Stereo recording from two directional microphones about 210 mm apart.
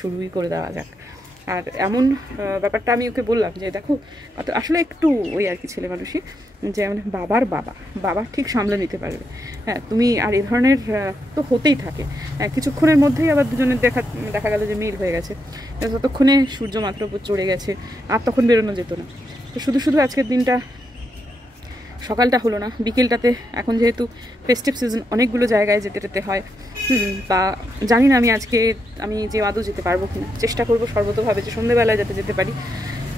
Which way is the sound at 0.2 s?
15° right (ahead or behind).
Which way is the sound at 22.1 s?
20° right (ahead or behind).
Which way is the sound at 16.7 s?
20° right (ahead or behind).